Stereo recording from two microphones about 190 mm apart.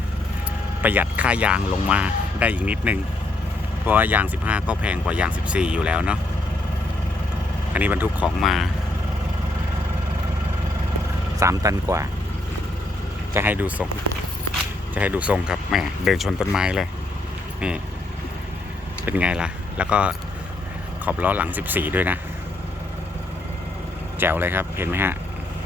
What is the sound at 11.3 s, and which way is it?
Speech, 15° right (ahead or behind).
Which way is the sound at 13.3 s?
10° right (ahead or behind).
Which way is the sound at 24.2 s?
10° right (ahead or behind).